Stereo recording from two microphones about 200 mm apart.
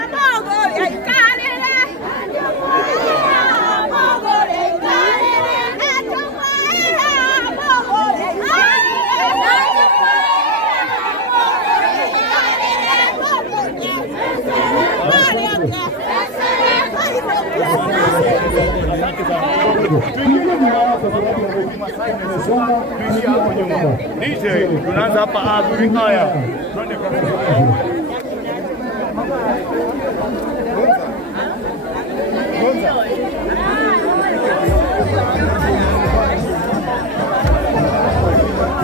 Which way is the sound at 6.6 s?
15° left (ahead or behind).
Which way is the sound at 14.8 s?
25° left (ahead or behind).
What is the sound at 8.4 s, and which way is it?
Chatter, 10° left (ahead or behind).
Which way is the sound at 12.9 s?
20° left (ahead or behind).